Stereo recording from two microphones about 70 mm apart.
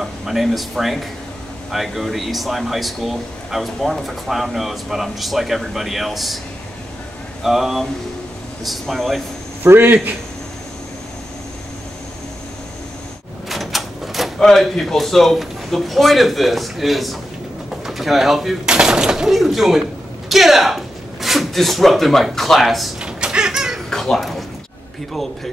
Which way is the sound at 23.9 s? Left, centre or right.
Centre.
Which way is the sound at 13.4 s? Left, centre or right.
Centre.